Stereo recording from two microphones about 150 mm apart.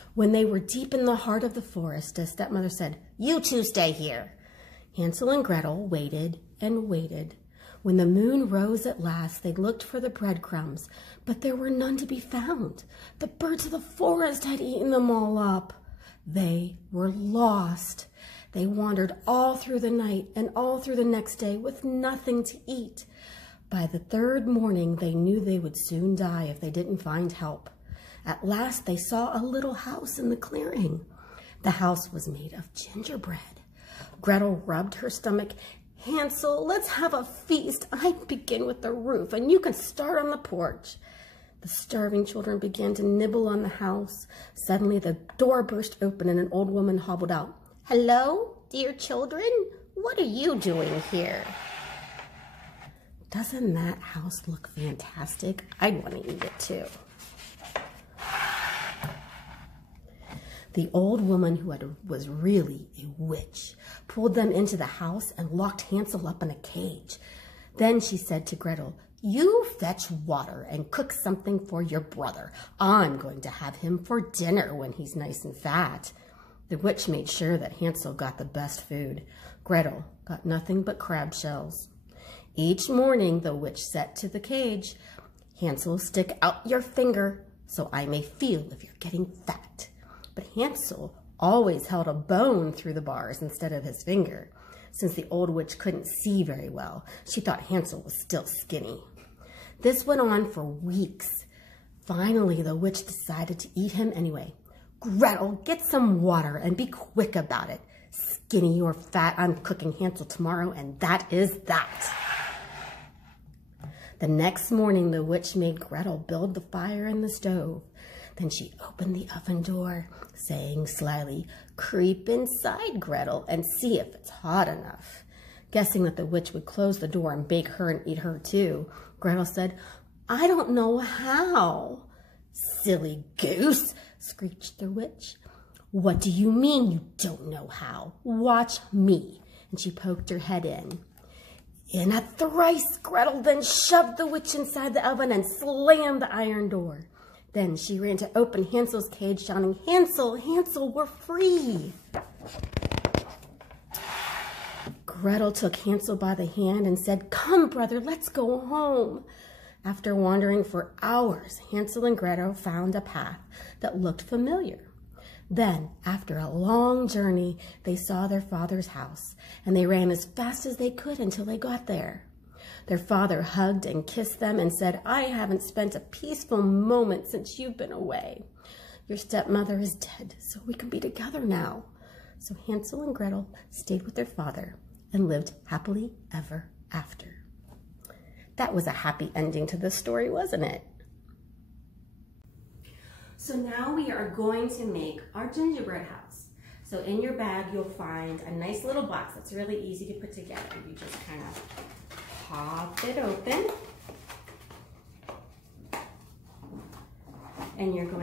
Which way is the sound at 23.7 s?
30° left (ahead or behind).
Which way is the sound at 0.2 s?
30° left (ahead or behind).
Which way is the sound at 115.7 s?
25° left (ahead or behind).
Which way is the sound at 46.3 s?
25° left (ahead or behind).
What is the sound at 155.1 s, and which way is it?
A woman's voice, 20° left (ahead or behind).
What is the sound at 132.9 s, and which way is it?
A woman's voice, 30° left (ahead or behind).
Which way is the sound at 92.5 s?
25° left (ahead or behind).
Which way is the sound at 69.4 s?
20° left (ahead or behind).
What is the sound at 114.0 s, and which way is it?
A woman's voice, 20° left (ahead or behind).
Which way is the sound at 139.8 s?
25° left (ahead or behind).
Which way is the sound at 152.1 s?
65° left (ahead or behind).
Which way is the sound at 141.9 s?
25° left (ahead or behind).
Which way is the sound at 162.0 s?
25° left (ahead or behind).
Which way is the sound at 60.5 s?
30° left (ahead or behind).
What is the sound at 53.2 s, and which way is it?
A woman's voice, 25° left (ahead or behind).